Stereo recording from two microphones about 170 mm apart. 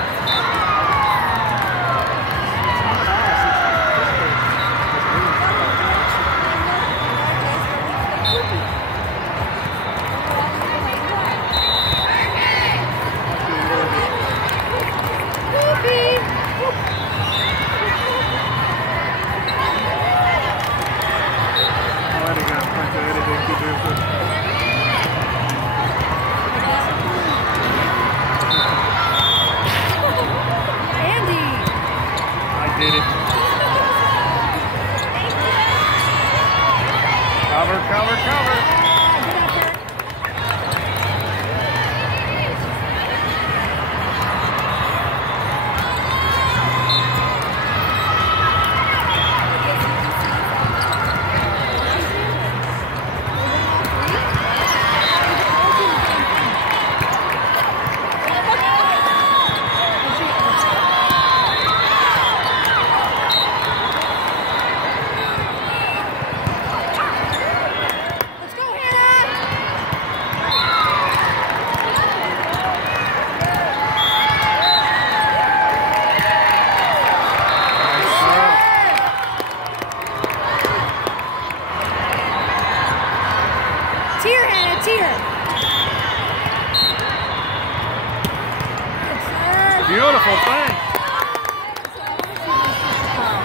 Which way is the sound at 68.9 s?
45° left (ahead or behind).